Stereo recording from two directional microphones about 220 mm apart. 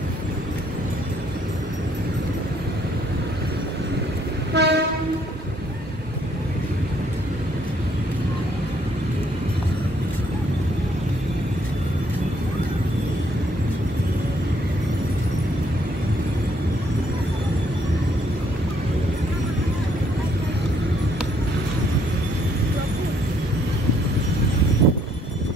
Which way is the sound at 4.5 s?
50° right (ahead or behind).